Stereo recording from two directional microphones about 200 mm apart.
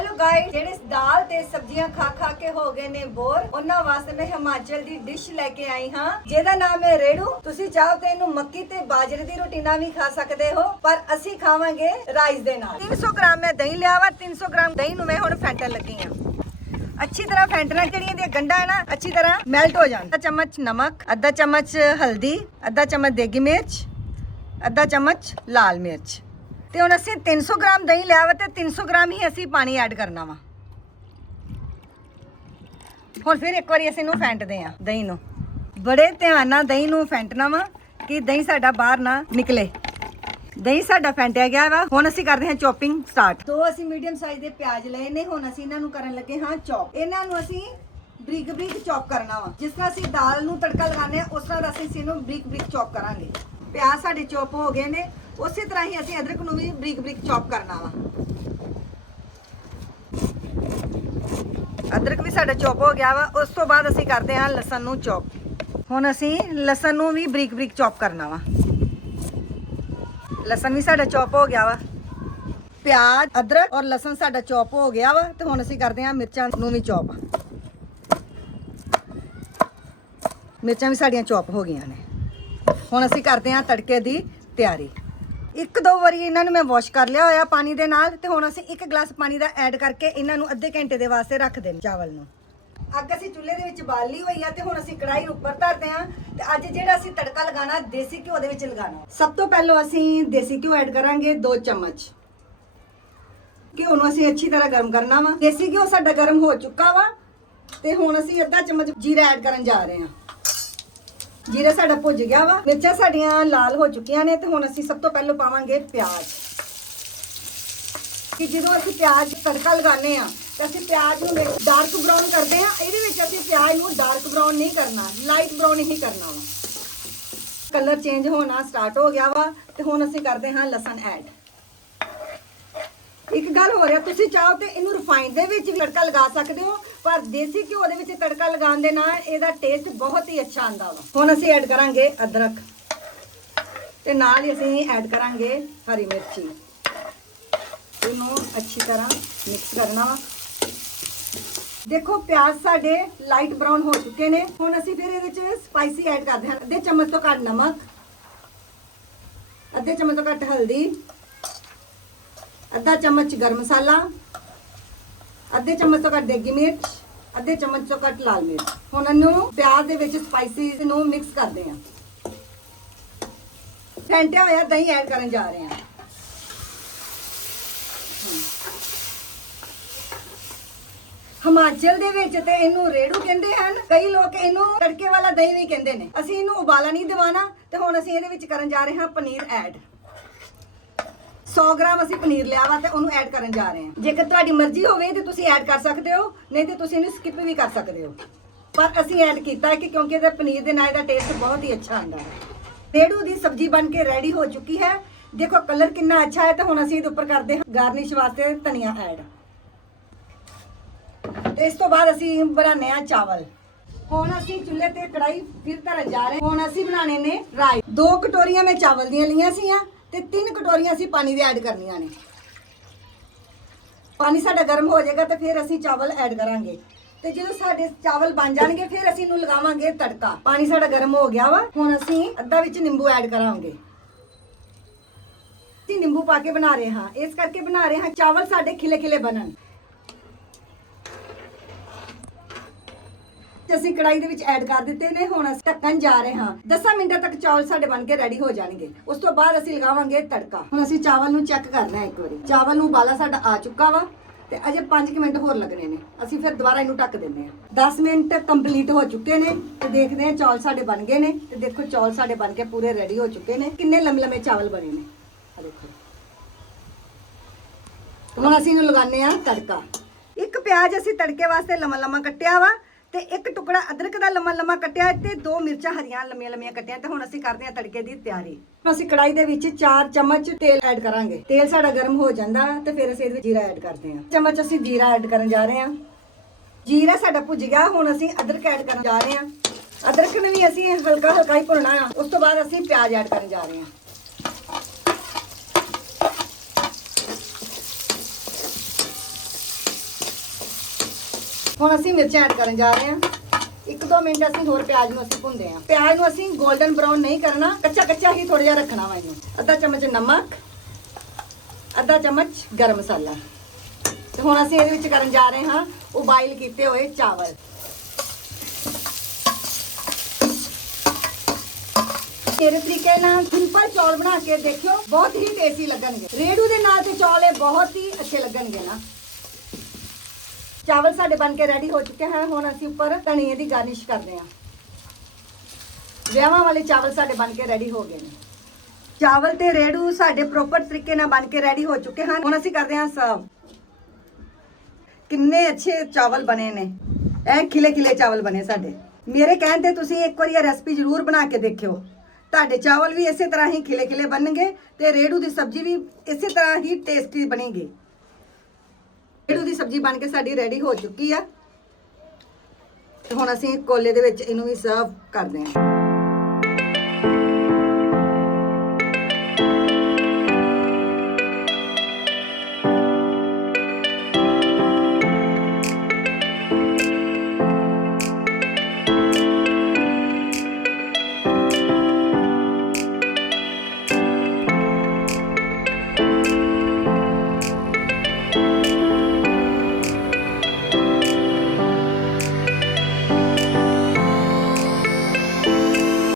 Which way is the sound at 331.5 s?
30° right (ahead or behind).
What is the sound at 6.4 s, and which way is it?
A woman's voice, 55° left (ahead or behind).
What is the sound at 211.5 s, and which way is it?
A woman's voice, 25° right (ahead or behind).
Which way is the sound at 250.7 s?
30° right (ahead or behind).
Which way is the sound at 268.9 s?
40° right (ahead or behind).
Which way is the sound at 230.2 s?
30° right (ahead or behind).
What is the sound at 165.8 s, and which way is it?
Speech, 40° right (ahead or behind).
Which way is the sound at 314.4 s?
30° right (ahead or behind).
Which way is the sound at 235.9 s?
30° right (ahead or behind).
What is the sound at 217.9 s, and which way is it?
A woman's voice, 25° right (ahead or behind).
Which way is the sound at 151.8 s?
30° right (ahead or behind).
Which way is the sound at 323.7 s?
30° right (ahead or behind).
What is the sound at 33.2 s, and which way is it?
A woman's voice, 10° left (ahead or behind).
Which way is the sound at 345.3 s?
10° left (ahead or behind).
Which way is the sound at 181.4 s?
40° right (ahead or behind).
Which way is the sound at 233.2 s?
30° right (ahead or behind).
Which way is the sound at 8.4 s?
55° left (ahead or behind).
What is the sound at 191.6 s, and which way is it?
A woman's voice, 25° right (ahead or behind).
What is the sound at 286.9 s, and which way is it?
Speech, 35° right (ahead or behind).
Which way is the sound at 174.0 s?
40° right (ahead or behind).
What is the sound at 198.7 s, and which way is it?
A woman's voice, 30° right (ahead or behind).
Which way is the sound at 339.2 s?
15° left (ahead or behind).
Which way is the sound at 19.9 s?
Centre (ahead or behind).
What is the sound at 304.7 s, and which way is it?
Speech, 25° right (ahead or behind).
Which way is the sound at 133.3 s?
30° right (ahead or behind).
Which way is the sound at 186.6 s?
30° right (ahead or behind).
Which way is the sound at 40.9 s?
5° left (ahead or behind).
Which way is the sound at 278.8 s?
25° right (ahead or behind).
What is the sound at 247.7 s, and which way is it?
A woman's voice, 45° right (ahead or behind).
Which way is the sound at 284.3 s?
25° right (ahead or behind).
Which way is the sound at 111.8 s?
35° right (ahead or behind).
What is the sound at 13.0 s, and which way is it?
Speech, 10° left (ahead or behind).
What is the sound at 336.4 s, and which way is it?
Speech, 30° right (ahead or behind).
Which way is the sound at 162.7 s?
40° right (ahead or behind).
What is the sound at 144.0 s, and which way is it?
Speech, 25° right (ahead or behind).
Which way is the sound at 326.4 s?
30° right (ahead or behind).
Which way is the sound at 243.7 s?
25° right (ahead or behind).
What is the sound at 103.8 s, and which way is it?
A woman's voice, 30° right (ahead or behind).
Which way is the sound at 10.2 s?
55° left (ahead or behind).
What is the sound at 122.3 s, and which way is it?
Speech, 30° right (ahead or behind).